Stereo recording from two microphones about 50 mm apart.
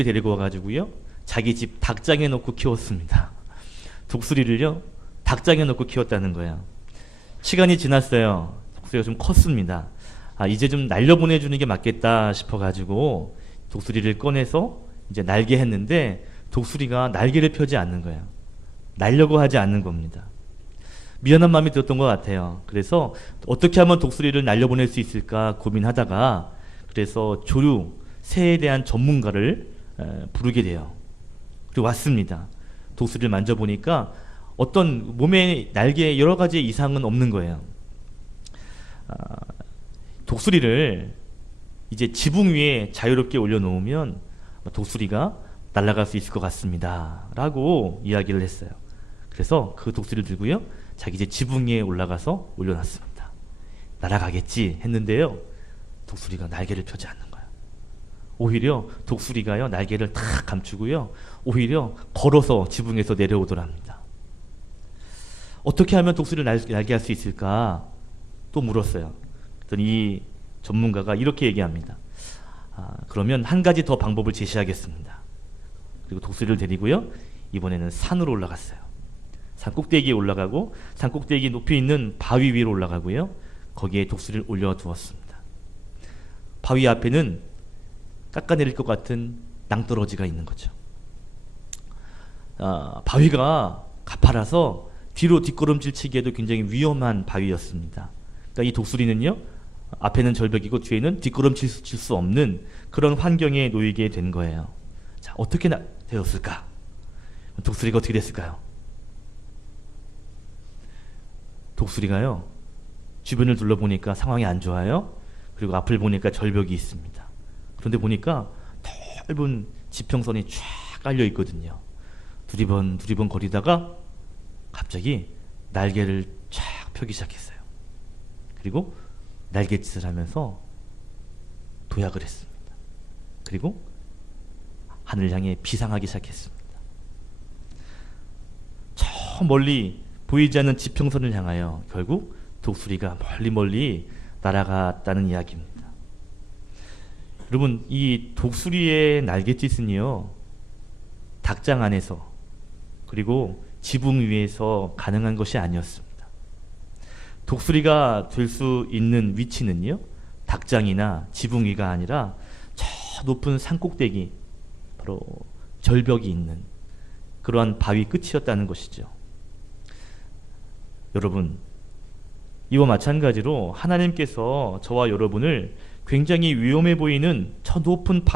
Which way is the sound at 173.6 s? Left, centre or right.
Centre.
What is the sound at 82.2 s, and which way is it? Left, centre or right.
Speech, centre.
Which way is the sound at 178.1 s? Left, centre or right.
Centre.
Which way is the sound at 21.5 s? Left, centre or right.
Right.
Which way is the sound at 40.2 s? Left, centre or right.
Centre.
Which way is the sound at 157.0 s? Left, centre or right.
Centre.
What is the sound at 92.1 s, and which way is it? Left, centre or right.
A man's voice, centre.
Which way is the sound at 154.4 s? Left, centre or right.
Right.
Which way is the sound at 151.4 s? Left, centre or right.
Centre.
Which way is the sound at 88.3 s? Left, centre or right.
Centre.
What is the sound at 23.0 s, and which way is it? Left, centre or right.
A man's voice, centre.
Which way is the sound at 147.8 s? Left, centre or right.
Right.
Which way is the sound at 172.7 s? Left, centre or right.
Right.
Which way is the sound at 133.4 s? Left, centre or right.
Centre.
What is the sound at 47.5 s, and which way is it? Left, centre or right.
Speech, right.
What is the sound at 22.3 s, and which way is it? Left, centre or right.
Speech, centre.